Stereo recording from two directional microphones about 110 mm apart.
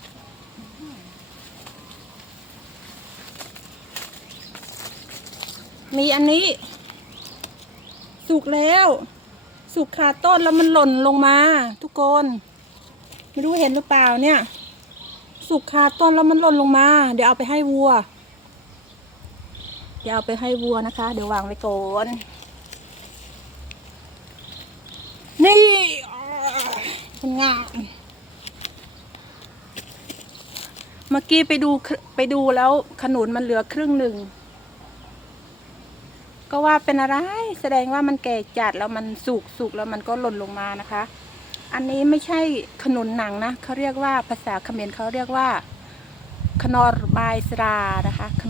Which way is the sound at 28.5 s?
75° left (ahead or behind).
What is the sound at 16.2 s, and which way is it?
Speech, 60° right (ahead or behind).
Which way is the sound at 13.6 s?
90° right.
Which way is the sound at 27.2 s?
50° right (ahead or behind).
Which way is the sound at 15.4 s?
55° right (ahead or behind).